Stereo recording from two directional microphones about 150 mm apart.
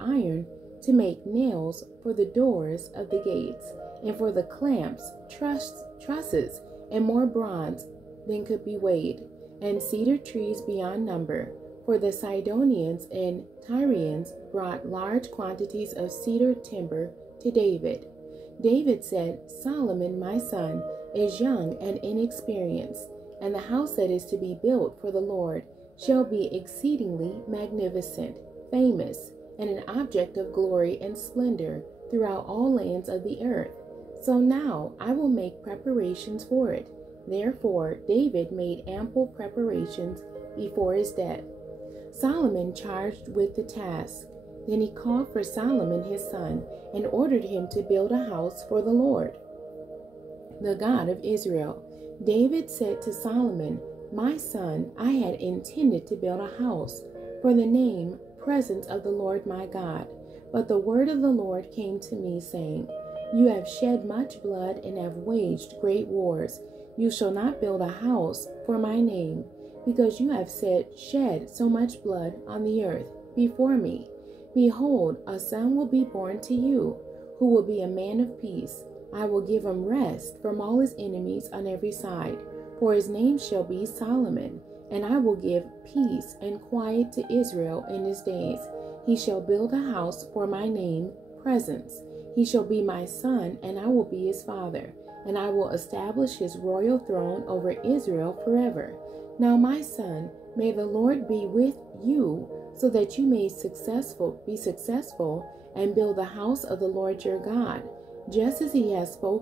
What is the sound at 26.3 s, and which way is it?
A woman's voice, 5° right (ahead or behind).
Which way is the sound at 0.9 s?
5° right (ahead or behind).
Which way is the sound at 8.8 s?
5° right (ahead or behind).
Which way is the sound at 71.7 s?
35° right (ahead or behind).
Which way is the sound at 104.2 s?
20° right (ahead or behind).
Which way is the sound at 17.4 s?
5° right (ahead or behind).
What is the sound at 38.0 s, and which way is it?
A woman's voice, centre (ahead or behind).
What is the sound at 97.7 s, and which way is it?
Speech, 5° right (ahead or behind).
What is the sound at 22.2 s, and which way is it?
A woman's voice, 5° right (ahead or behind).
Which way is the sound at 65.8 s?
5° right (ahead or behind).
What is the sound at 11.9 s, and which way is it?
A woman's voice, 10° right (ahead or behind).